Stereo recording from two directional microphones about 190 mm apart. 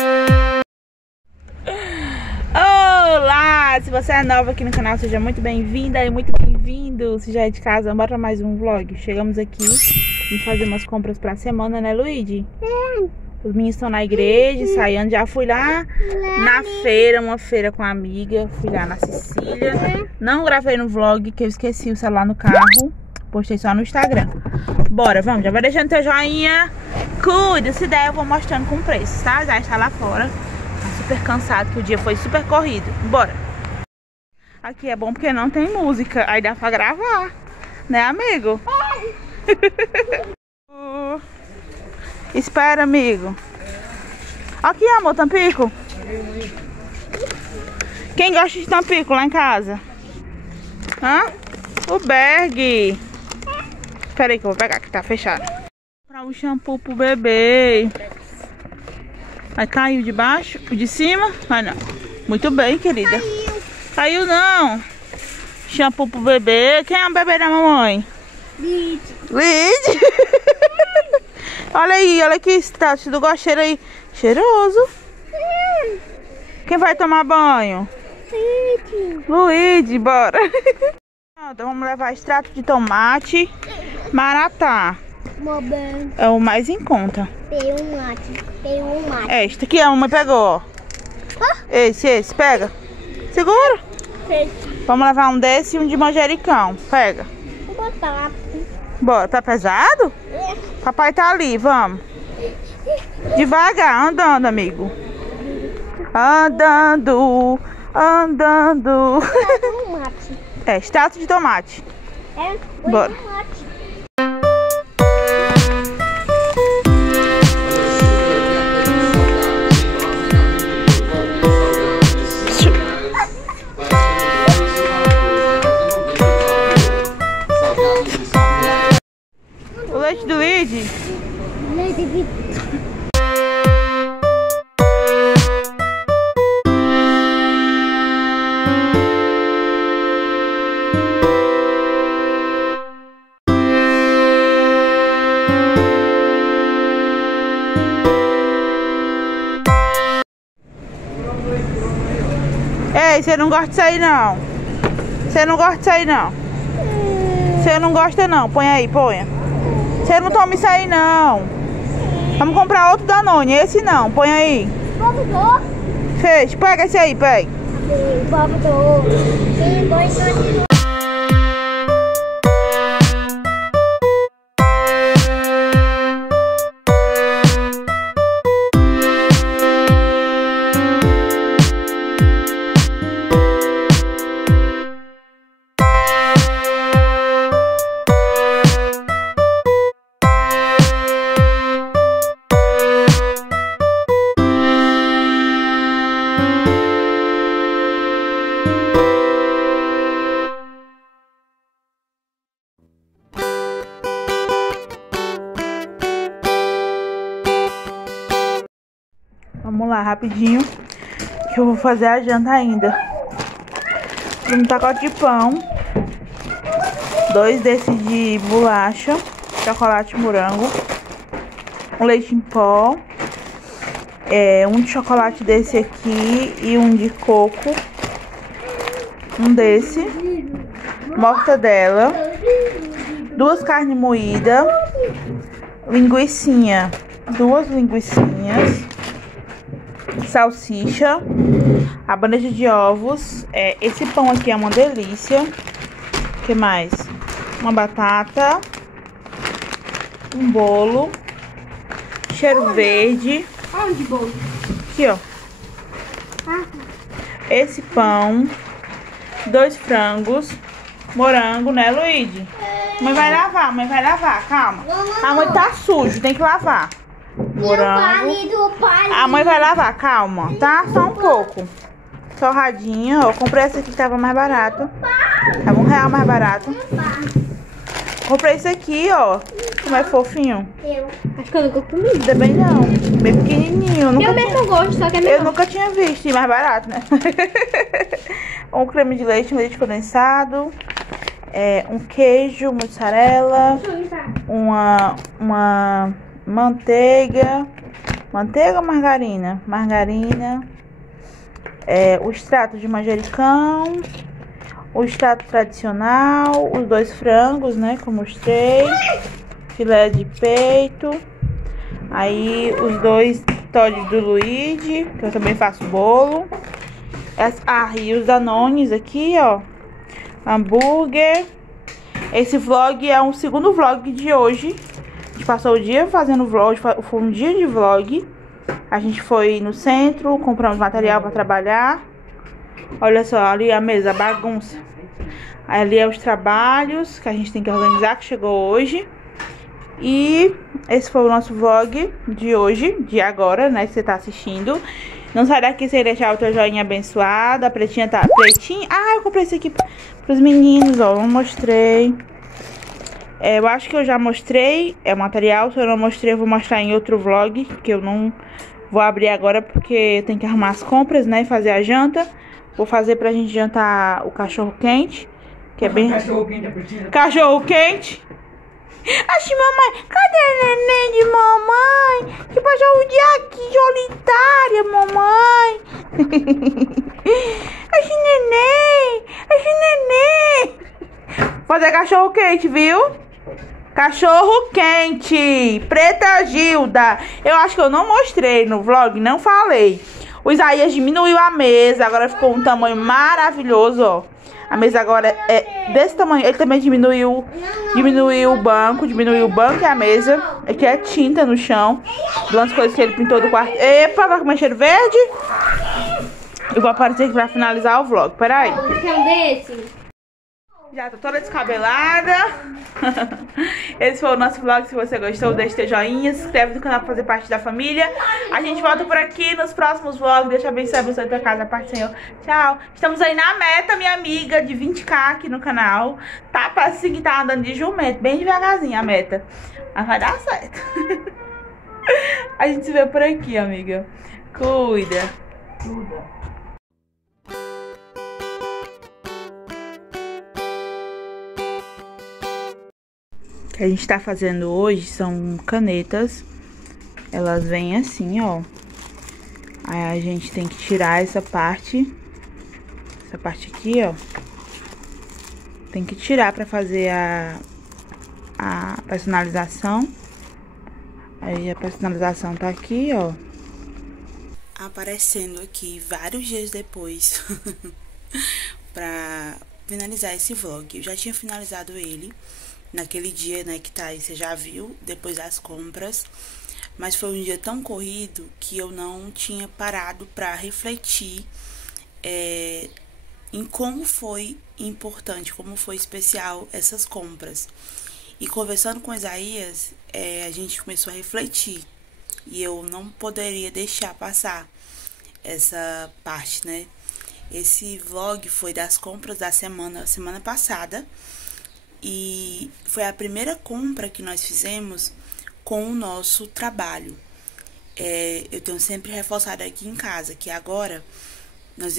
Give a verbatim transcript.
Olá! Se você é nova aqui no canal, seja muito bem-vinda e muito bem-vindo. Se já é de casa, bora mais um vlog. Chegamos aqui, vamos fazer umas compras pra semana, né, Luigi? É. Os meninos estão na igreja, ensaiando. Já fui lá na feira, uma feira com a amiga. Fui lá na Sicília. Não gravei no vlog, que eu esqueci o celular no carro. Postei só no Instagram. Bora, vamos. Já vai deixando teu joinha. Cuida, se der eu vou mostrando com preços, tá? Já está lá fora. Tá super cansado, que o dia foi super corrido. Bora. Aqui é bom porque não tem música. Aí dá pra gravar. Né, amigo? Espera, amigo. Aqui, amor, Tampico. Quem gosta de Tampico lá em casa? Hã? O Berg. Espera aí que eu vou pegar, que tá fechado. Vou comprar um shampoo pro bebê. Aí caiu de baixo, o de cima. Mas não. Muito bem, querida. Caiu. Caiu não. Shampoo pro bebê. Quem é o bebê da mamãe? Lid. Lid? Olha aí, olha que status do gosto, cheiro aí. Cheiroso. Hum. Quem vai tomar banho? Luigi. Luigi, bora. Então vamos levar extrato de tomate Maratá. É o mais em conta. Tem um mate. Tem um mate. É, este aqui a mamãe pegou, ó. Ah. Esse, esse, pega. Segura. Esse. Vamos levar um desse e um de manjericão. Pega. Vou botar. Bora, tá pesado? É. Papai tá ali, vamos. Devagar, andando, amigo. Andando, andando. É, extrato de tomate. É, bora. Tomate. O leite do Luigi. Leite de... Ei, você não gosta disso aí não. Você não gosta disso aí não. Você não gosta não. Põe aí, põe. Você não toma isso aí não. Vamos comprar outro Danone. Esse não, põe aí. Fecha, pega esse aí, pega. Vamos lá, rapidinho, que eu vou fazer a janta ainda. Um pacote de pão, dois desses de bolacha, chocolate morango, um leite em pó, é, um de chocolate desse aqui e um de coco, um desse, mortadela, duas carnes moídas, linguicinha, duas linguicinhas, salsicha, a bandeja de ovos, é, esse pão aqui é uma delícia. O que mais? Uma batata, um bolo, cheiro verde. Onde bolo? Aqui, ó. Esse pão, dois frangos, Morango, né, Luigi? É. Mãe vai lavar, mãe vai lavar, calma. Não, não, a mãe tá sujo, tem que lavar. Morango. A mãe vai lavar, calma, tá? Só um pouco. Torradinha, ó. Comprei essa aqui que tava mais barato. Tava um real mais barato. Comprei esse aqui, ó. Como é fofinho. Eu. Acho que eu nunca comi. Também não. Bem pequenininho. Tem o mesmo gosto, só que é melhor. Eu nunca tinha visto. E mais barato, né? Um creme de leite, um leite condensado. É, um queijo, mussarela. Uma, uma manteiga. Manteiga ou margarina? Margarina. É, o extrato de manjericão. O extrato tradicional. Os dois frangos, né? Que eu mostrei. Filé de peito. Aí os dois Toddies do Luigi, que eu também faço bolo. Ah, e os Danones aqui, ó. Hambúrguer. Esse vlog é um segundo vlog de hoje. A gente passou o dia fazendo vlog. Foi um dia de vlog. A gente foi no centro, compramos material pra trabalhar. Olha só, ali a mesa, a bagunça. Ali é os trabalhos que a gente tem que organizar, que chegou hoje. E esse foi o nosso vlog de hoje, de agora, né, que você tá assistindo. Não sai daqui sem deixar o teu joinha abençoado. A pretinha tá... Pretinha? Ah, eu comprei esse aqui pros meninos, ó, não mostrei. É, eu acho que eu já mostrei, é o material. Se eu não mostrei, eu vou mostrar em outro vlog, que eu não vou abrir agora, porque eu tenho que arrumar as compras, né, e fazer a janta. Vou fazer pra gente jantar o cachorro quente, que é bem... Cachorro quente, a pretinha. Cachorro quente. Acho, mamãe, cadê a neném de mamãe? Que passou o dia aqui solitária, mamãe. Acho neném, acho neném. Fazer cachorro quente, viu? Cachorro quente. Preta Gilda. Eu acho que eu não mostrei no vlog, não falei. O Isaías diminuiu a mesa, agora ficou um tamanho maravilhoso, ó. A mesa agora é desse tamanho. Ele também diminuiu, diminuiu o banco, diminuiu o banco e a mesa. Aqui é tinta no chão, duas coisas que ele pintou do quarto. Epa, vai comer cheiro verde? Eu vou aparecer aqui pra finalizar o vlog, peraí. Já tô toda descabelada. Esse foi o nosso vlog. Se você gostou, deixa teu joinha, se inscreve no canal pra fazer parte da família. A gente volta por aqui nos próximos vlogs. Deixa abençoar, abençoe tua casa, a parte do Senhor. Tchau. Estamos aí na meta, minha amiga, de vinte k aqui no canal. Tá? Parece que tá andando de jumento, bem devagarzinho a meta. Mas vai dar certo. A gente se vê por aqui, amiga. Cuida. Cuida. O que a gente tá fazendo hoje são canetas. Elas vêm assim, ó. Aí a gente tem que tirar essa parte. Essa parte aqui, ó. Tem que tirar pra fazer a, a personalização. Aí a personalização tá aqui, ó. Aparecendo aqui vários dias depois. Pra finalizar esse vlog. Eu já tinha finalizado ele naquele dia, né, que tá aí, você já viu, depois das compras. Mas foi um dia tão corrido que eu não tinha parado pra refletir é, em como foi importante, como foi especial essas compras. E conversando com Isaías, é, a gente começou a refletir. E eu não poderia deixar passar essa parte, né? Esse vlog foi das compras da semana, semana passada. E foi a primeira compra que nós fizemos com o nosso trabalho. É, eu tenho sempre reforçado aqui em casa que agora nós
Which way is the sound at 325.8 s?
5° right (ahead or behind).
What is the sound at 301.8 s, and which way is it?
Speech, centre (ahead or behind).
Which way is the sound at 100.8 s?
15° left (ahead or behind).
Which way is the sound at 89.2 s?
5° left (ahead or behind).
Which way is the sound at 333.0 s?
5° left (ahead or behind).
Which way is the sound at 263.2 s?
5° left (ahead or behind).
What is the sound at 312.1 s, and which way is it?
Speech, centre (ahead or behind).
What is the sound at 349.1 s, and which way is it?
Speech, centre (ahead or behind).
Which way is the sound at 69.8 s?
5° right (ahead or behind).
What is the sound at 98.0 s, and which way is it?
Speech, 25° right (ahead or behind).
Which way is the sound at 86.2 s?
5° left (ahead or behind).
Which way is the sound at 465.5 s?
Centre (ahead or behind).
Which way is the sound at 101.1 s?
Centre (ahead or behind).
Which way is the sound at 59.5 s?
5° left (ahead or behind).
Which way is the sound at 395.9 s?
10° right (ahead or behind).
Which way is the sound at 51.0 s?
Centre (ahead or behind).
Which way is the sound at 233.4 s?
5° left (ahead or behind).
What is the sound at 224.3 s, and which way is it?
Speech, centre (ahead or behind).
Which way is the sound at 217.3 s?
5° left (ahead or behind).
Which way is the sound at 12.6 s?
15° right (ahead or behind).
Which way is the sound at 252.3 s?
5° left (ahead or behind).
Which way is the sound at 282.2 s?
5° left (ahead or behind).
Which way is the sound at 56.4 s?
5° left (ahead or behind).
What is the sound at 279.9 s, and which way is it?
Speech, centre (ahead or behind).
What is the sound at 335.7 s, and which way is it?
A woman's voice, 5° left (ahead or behind).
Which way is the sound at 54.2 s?
5° left (ahead or behind).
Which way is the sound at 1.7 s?
Centre (ahead or behind).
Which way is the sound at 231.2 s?
5° left (ahead or behind).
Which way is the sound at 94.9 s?
Centre (ahead or behind).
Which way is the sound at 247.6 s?
5° left (ahead or behind).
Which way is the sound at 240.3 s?
10° left (ahead or behind).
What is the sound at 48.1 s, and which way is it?
Speech, centre (ahead or behind).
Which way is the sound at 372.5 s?
Centre (ahead or behind).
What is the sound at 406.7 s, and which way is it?
A woman's voice, centre (ahead or behind).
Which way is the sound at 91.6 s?
5° right (ahead or behind).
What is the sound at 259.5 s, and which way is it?
Speech, 5° left (ahead or behind).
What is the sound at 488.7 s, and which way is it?
Speech, centre (ahead or behind).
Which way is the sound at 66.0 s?
Centre (ahead or behind).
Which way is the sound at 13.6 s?
5° left (ahead or behind).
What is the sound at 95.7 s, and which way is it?
Speech, 15° left (ahead or behind).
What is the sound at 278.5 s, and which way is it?
A woman's voice, centre (ahead or behind).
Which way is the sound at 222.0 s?
Centre (ahead or behind).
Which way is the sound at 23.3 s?
5° left (ahead or behind).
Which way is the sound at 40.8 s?
5° left (ahead or behind).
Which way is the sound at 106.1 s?
5° left (ahead or behind).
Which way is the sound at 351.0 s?
10° left (ahead or behind).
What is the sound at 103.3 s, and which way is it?
A woman's voice, 5° left (ahead or behind).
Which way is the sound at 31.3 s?
Centre (ahead or behind).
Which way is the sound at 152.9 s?
Centre (ahead or behind).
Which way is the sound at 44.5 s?
5° right (ahead or behind).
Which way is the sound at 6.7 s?
Centre (ahead or behind).